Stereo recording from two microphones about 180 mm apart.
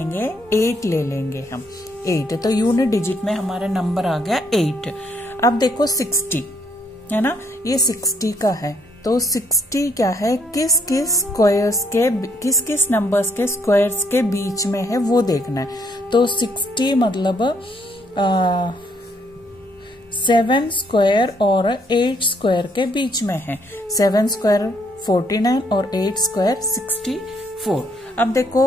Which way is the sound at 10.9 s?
20° left (ahead or behind).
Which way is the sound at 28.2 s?
15° left (ahead or behind).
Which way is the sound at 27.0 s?
Centre (ahead or behind).